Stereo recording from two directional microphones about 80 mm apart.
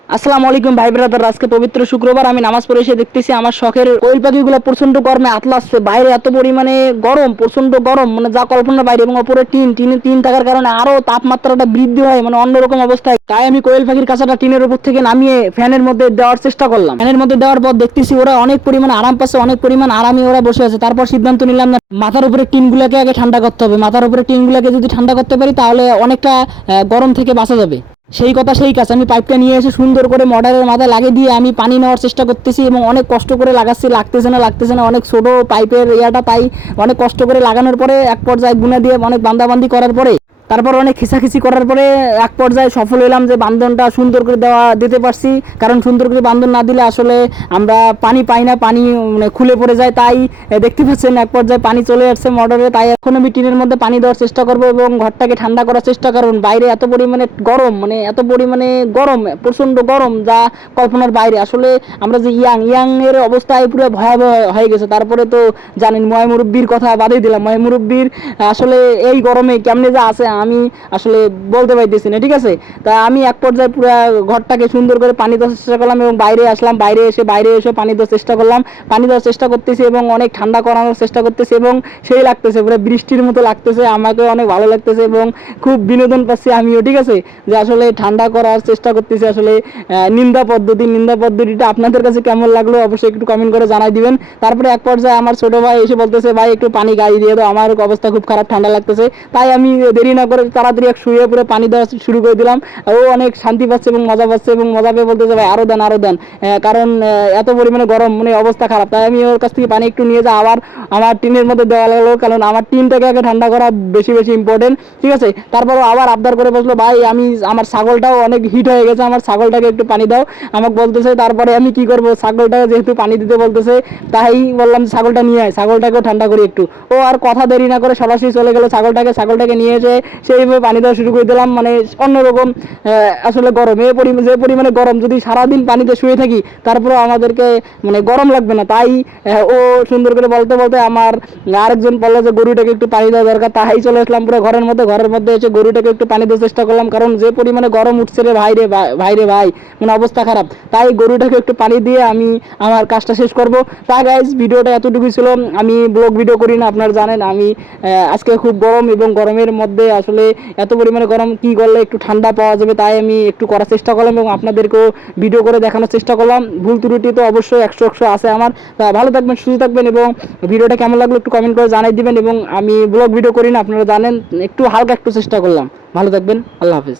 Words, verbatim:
আসসালামু আলাইকুম ভাই ব্রাদার, আজকে পবিত্র শুক্রবার আমি নামাজ পড়ে এসে দেখতেছি আমার শখের কোয়েল পাখিগুলো প্রচন্ড গরমে আতলাচ্ছে। বাইরে এত পরিমাণে গরম, প্রচন্ড গরম, মানে যা কল্পনার বাইরে, এবং উপরে টিন টিনে টিন থাকার কারণে আরো তাপমাত্রাটা বৃদ্ধি হয়, মানে অন্যরকম অবস্থায়। তাই আমি কোয়েল পাখির কাছাটা টিনের উপর থেকে নামিয়ে ফ্যানের মধ্যে দেওয়ার চেষ্টা করলাম। ফ্যানের মধ্যে দেওয়ার পর দেখতেছি ওরা অনেক পরিমাণ আরাম পাচ্ছে, অনেক পরিমাণ আরামে ওরা বসে আছে। তারপর সিদ্ধান্ত নিলাম না, মাথার উপরে টিনগুলোকে আগে ঠান্ডা করতে হবে। মাথার উপরে টিনগুলোকে যদি ঠান্ডা করতে পারি তাহলে অনেকটা গরম থেকে বাঁচা যাবে। সেই কথা সেই কাজ, আমি পাইপটা নিয়ে এসে সুন্দর করে মডারের মাথায় লাগিয়ে দিয়ে আমি পানি নেওয়ার চেষ্টা করতেছি, এবং অনেক কষ্ট করে লাগাচ্ছি, লাগতেছে না লাগতেছে না অনেক ছোট পাইপের ইয়াটা, তাই অনেক কষ্ট করে লাগানোর পরে এক পর্যায়ে গুনা দিয়ে অনেক বান্দাবান্দি করার পরে, তারপর অনেক খিচাখিচি করার পরে এক পর্যায়ে সফল হলাম যে বান্ধনটা সুন্দর করে দেওয়া দিতে পারছি। কারণ সুন্দর করে বান্ধন না দিলে আসলে আমরা পানি পাই না, পানি মানে খুলে পড়ে যায়। তাই দেখতে পাচ্ছেন এক পর্যায়ে পানি চলে আসছে মোটরে। তাই এখন আমি টিনের মধ্যে পানি দেওয়ার চেষ্টা করবো এবং ঘরটাকে ঠান্ডা করার চেষ্টা করুন। বাইরে এত পরিমাণে গরম, মানে এত পরিমাণে গরম, প্রচণ্ড গরম, যা কল্পনার বাইরে। আসলে আমরা যে ইয়াং ইয়াং এর অবস্থায় পুরো ভয়াবহ হয়ে গেছে। তারপরে তো জানেন ময় মুরব্বির কথা বাদই দিলাম, ময় মুরব্বির আসলে এই গরমে কেমনে যা আছে আমি আসলে বলতে পারতেছি না, ঠিক আছে। তা আমি এক পর্যায়ে পুরো ঘরটাকে সুন্দর করে পানি দেওয়ার চেষ্টা করলাম এবং বাইরে আসলাম। বাইরে এসে বাইরে এসে পানি দেওয়ার চেষ্টা করলাম, পানি দেওয়ার চেষ্টা করতেছি এবং অনেক ঠান্ডা করানোর চেষ্টা করতেছি, এবং সেই লাগতেছে পুরো বৃষ্টির মতো লাগতেছে, আমাকে অনেক ভালো লাগতেছে এবং খুব বিনোদন পাচ্ছি আমিও, ঠিক আছে। যে আসলে ঠান্ডা করার চেষ্টা করতেছি, আসলে নিন্দা পদ্ধতি নিন্দা পদ্ধতিটা আপনাদের কাছে কেমন লাগলো অবশ্যই একটু কমেন্ট করে জানাই দিবেন। তারপরে এক পর্যায়ে আমার ছোট ভাই এসে বলতেছে, ভাই একটু পানি গাড়ি দিয়ে দাও, আমার অবস্থা খুব খারাপ, ঠান্ডা লাগতেছে। তাই আমি দেরি না করে তাড়াতাড়ি এক শুয়ে পুরো পানি দেওয়া শুরু করে দিলাম। ও অনেক শান্তি পাচ্ছে এবং মজা পাচ্ছে, এবং মজা পেয়ে বলতেছে ভাই আরো দেন আরো দেন, কারণ এত পরিমাণে গরম, মানে অবস্থা খারাপ। তাই আমি ওর কাছ থেকে পানি একটু নিয়ে যা আবার আমার টিনের মধ্যে দেওয়া লাগলো, কারণ আমার টিনটাকে আগে ঠান্ডা করা বেশি বেশি ইম্পর্টেন্ট, ঠিক আছে। তারপরও আবার আবদার করে বসলো, ভাই আমি আমার ছাগলটাও অনেক হিট হয়ে গেছে, আমার ছাগলটাকে একটু পানি দাও আমাকে বলতেছে। তারপরে আমি কি করবো, ছাগলটাকে যেহেতু পানি দিতে বলতেছে তাই বললাম ছাগলটা নিয়ে আয়, ছাগলটাকেও ঠান্ডা করি একটু। ও আর কথা দেরি না করে সরাসরি চলে গেলো ছাগলটাকে ছাগলটাকে নিয়ে এসে সেইভাবে পানি দেওয়া শুরু করে দিলাম। মানে অন্যরকম আসলে গরম, এ পরিমাণে যে পরিমাণে গরম, যদি সারাদিন পানিতে শুয়ে থাকি তারপরে আমাদেরকে মানে গরম লাগবে না। তাই ও সুন্দর করে বলতে বলতে আমার আরেকজন বললো যে গরুটাকে একটু পানি দেওয়া দরকার, তাই চলে আসলাম পুরো ঘরের মধ্যে। ঘরের মধ্যে এসে গরুটাকে একটু পানি দেওয়ার চেষ্টা করলাম, কারণ যে পরিমাণে গরম উঠছে রে ভাই রে ভাই রে ভাই, মানে অবস্থা খারাপ। তাই গরুটাকে একটু পানি দিয়ে আমি আমার কাজটা শেষ করবো। তাই গাইস ভিডিওটা এতটুকুই ছিল, আমি ব্লগ ভিডিও করি না, আপনারা জানেন। আমি আজকে খুব গরম এবং গরমের মধ্যে আসলে এত পরিমাণে গরম কি করলে একটু ঠান্ডা পাওয়া যাবে, তাই আমি একটু করার চেষ্টা করলাম এবং আপনাদেরকেও ভিডিও করে দেখানোর চেষ্টা করলাম। ভুল ত্রুটি তো অবশ্যই একশো একশো আছে আমার। তা ভালো থাকবেন, সুস্থ থাকবেন, এবং ভিডিওটা কেমন লাগলো একটু কমেন্ট করে জানাই দিবেন। এবং আমি ব্লগ ভিডিও করি না, আপনারা জানেন, একটু হালকা একটু চেষ্টা করলাম। ভালো থাকবেন, আল্লাহ হাফেজ।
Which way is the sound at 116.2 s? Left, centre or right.
Right.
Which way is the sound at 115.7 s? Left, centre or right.
Right.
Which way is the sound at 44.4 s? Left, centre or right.
Centre.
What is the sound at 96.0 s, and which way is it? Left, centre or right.
Speech, right.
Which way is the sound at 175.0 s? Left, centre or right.
Right.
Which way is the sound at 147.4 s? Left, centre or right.
Right.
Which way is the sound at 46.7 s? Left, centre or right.
Right.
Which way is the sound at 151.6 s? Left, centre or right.
Right.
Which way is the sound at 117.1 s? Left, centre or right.
Right.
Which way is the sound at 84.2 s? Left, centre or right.
Right.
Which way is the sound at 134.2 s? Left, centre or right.
Right.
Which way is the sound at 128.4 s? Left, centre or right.
Right.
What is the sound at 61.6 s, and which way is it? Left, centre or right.
Speech, right.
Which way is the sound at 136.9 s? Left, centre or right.
Right.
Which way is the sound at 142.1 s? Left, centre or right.
Right.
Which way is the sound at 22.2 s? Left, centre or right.
Right.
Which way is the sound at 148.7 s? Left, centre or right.
Right.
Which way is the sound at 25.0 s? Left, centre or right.
Right.